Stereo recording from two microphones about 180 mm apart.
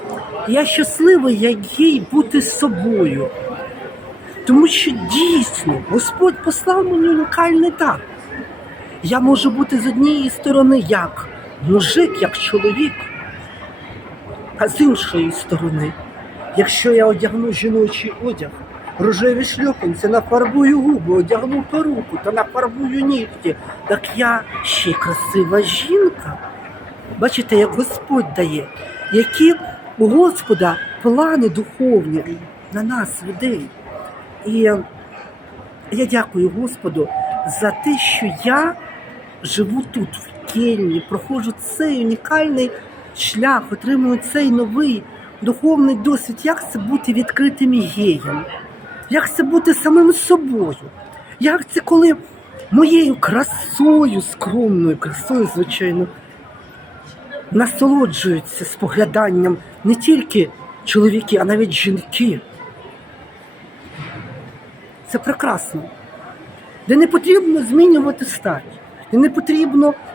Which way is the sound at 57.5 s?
10° right (ahead or behind).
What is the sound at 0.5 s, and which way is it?
A man's voice, 10° right (ahead or behind).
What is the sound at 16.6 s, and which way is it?
A man's voice, 10° right (ahead or behind).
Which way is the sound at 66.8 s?
10° right (ahead or behind).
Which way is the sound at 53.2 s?
5° right (ahead or behind).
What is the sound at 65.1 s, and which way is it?
Speech, 10° right (ahead or behind).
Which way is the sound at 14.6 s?
Centre (ahead or behind).